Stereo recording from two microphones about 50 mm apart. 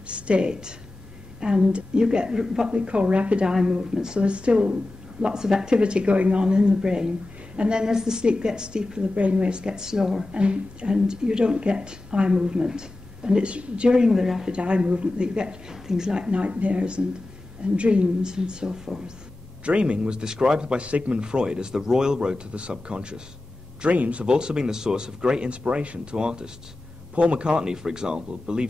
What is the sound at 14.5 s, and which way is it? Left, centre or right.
Speech, right.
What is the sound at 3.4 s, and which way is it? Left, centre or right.
Speech, centre.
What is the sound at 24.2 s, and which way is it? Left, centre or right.
Speech, centre.